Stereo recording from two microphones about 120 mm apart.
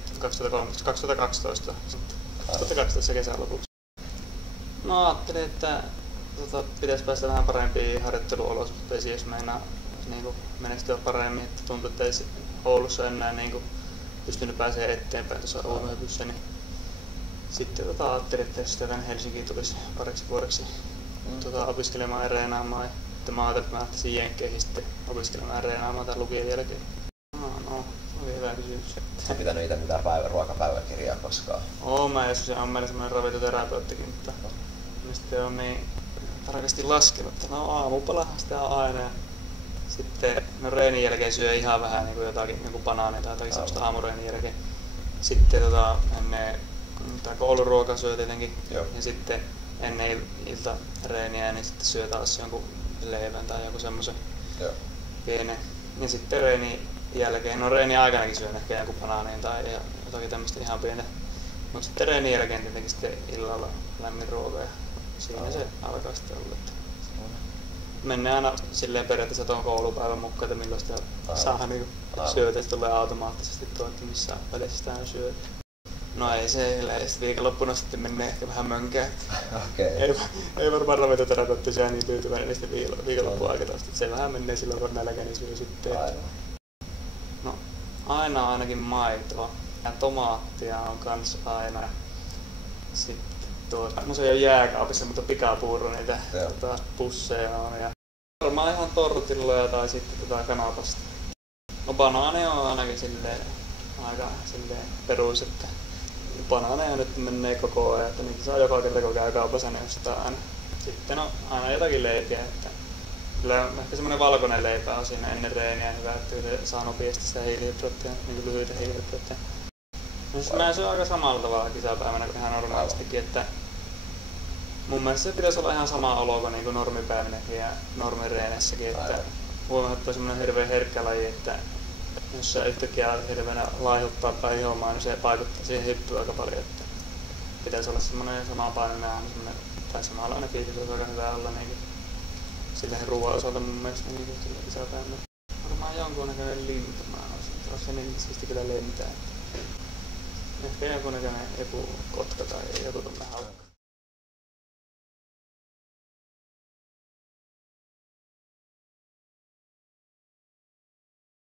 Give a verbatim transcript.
kaksituhattakaksitoista. kaksituhattakaksitoista kesän lopuksi. No ajattelin, että tota, pitäisi päästä vähän parempiin harjoitteluolosuhteisiin, jos meinaa niin menestyä paremmin. Että tuntui, että ei Oulussa enää niin kuin, pystynyt pääsemään eteenpäin tuossa Ouluhypyssä. Niin sitten tota, ajattelin, että jos tänne Helsinkiin tulisi pariksi vuodeksi mm. tota, opiskelemaan ja reenaamaan. Ja mä ajattelin, että mä lähtisin Jenkkeihin sitten opiskelemaan ja reenaamaan tämän lukion jälkeen. No, no, oli hyvä kysymys. Oletko pitänyt itse mitään päivä, ruokapäiväkirjaa koskaan? Oo, mä joskus on meillä semmoinen ravintoterapeuttikin, mutta mä sitten on niin tarkasti laskenut, että no aamupalahan sitä on aina. Ja sitten no reenin jälkeen syö ihan vähän niin kuin jotakin, joku banaani tai jotakin semmoista aamureenin jälkeen. Sitten tota, ennen kouluruokaa syö tietenkin. Joo. Ja sitten ennen iltareeniä niin sitten syö taas jonkun leivän tai joku semmoisen pienen. Ja sitten reenin jälkeen, no reenin aikanakin syön ehkä jonkun banaanin tai jotakin tämmöistä ihan pientä. Mutta sitten reenin jälkeen tietenkin sitten illalla lämmin ruoka ja siinä oh. se alkaa sitten olla. Mennään aina silleen periaatteessa tuon koulupäivän mukaan, että milloin sitä saadaan niinku syötä, se tulee automaattisesti tuo, että missään välissä sitä on syötä. No ei se, ei sitten viikonloppuna sitten menee ehkä vähän mönkään. Okay. Ei, ei varmaan ravintoterapeutti siellä niin tyytyväinen niistä viikonloppuun aikana, että se vähän menee silloin kun nälkä, niin syö sitten. No aina ainakin maitoa ja tomaattia on kans aina. Sitten tuota, no se ei ole jääkaapissa, mutta pikapuuro niitä tota, pusseja on. Ja varmaan ihan tortilloja tai sitten tota kanapasta. No banaani on ainakin silleen aika silleen perus, että banaaneja nyt menee koko ajan, että niitä saa joka kerta kun käy kaupassa ne ostaa aina. Sitten on aina jotakin leipiä, että kyllä ehkä semmoinen valkoinen leipä on siinä ennen reeniä hyvä, että saa nopeasti sitä hiilihydraattia, niin kuin lyhyitä hiilihydraattia. No siis mä syön aika samalla tavalla kisapäivänä kuin ihan normaalistikin, että mun mielestä se pitäisi olla ihan sama olo kuin niinku normipäivänäkin ja normireenessäkin, että huomaa, että on semmoinen hirveän herkkä laji, että jos se yhtäkkiä hirveänä laihuttaa tai ihomaan, niin se vaikuttaa siihen hyppyyn aika paljon, että pitäisi olla semmoinen sama painoinen tai samanlainen fiilis, olisi aika hyvä olla niin silleen ruoan osalta mun mielestä niin kisapäivänä. Varmaan jonkunnäköinen lintu, mä olisin tuossa niin siisti kyllä lentää. Ehkä jonkunnäköinen joku kotka tai joku tommoinen haukka.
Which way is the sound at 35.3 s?
45° right (ahead or behind).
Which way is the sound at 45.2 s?
40° right (ahead or behind).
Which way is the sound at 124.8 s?
40° right (ahead or behind).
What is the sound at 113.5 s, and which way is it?
Speech, 40° right (ahead or behind).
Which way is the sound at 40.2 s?
40° right (ahead or behind).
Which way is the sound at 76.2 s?
40° right (ahead or behind).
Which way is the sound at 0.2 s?
40° right (ahead or behind).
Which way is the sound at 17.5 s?
35° right (ahead or behind).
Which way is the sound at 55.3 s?
45° right (ahead or behind).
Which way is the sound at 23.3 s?
40° right (ahead or behind).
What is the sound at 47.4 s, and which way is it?
Speech, 45° right (ahead or behind).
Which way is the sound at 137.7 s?
40° right (ahead or behind).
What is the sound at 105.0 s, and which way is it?
Speech, 45° right (ahead or behind).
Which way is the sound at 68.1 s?
45° right (ahead or behind).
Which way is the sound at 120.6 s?
45° right (ahead or behind).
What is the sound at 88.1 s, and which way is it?
Speech, 45° right (ahead or behind).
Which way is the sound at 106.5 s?
45° right (ahead or behind).